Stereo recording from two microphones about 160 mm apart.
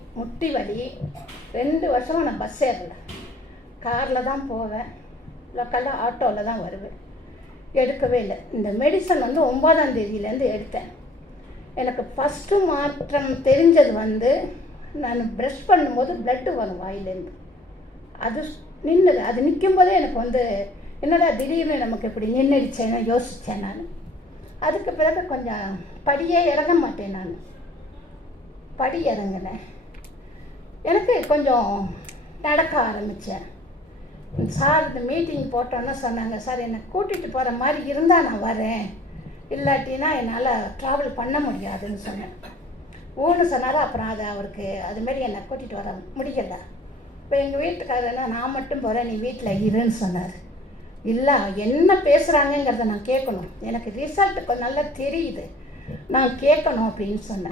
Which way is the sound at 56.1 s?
50° left (ahead or behind).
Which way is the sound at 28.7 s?
50° left (ahead or behind).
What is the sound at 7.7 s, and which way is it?
A woman's voice, 50° left (ahead or behind).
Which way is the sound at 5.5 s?
50° left (ahead or behind).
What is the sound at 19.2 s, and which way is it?
A woman's voice, 50° left (ahead or behind).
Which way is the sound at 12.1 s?
45° left (ahead or behind).